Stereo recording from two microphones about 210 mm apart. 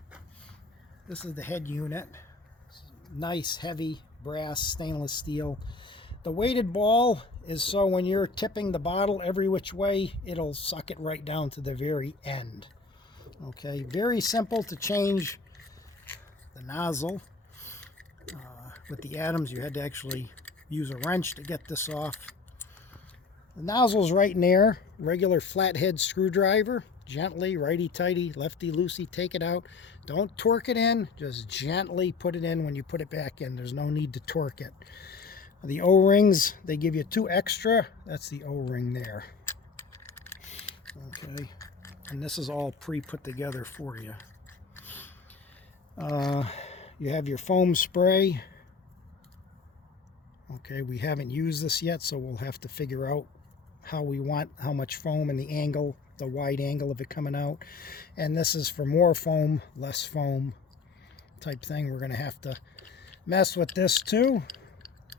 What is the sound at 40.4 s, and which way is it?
Camera, 30° left (ahead or behind).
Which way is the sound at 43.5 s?
10° left (ahead or behind).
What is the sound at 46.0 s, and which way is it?
Speech, 20° left (ahead or behind).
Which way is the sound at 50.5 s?
50° left (ahead or behind).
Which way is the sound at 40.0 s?
10° left (ahead or behind).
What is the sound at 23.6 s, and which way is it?
Speech, 20° left (ahead or behind).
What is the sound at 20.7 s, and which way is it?
Speech, 10° left (ahead or behind).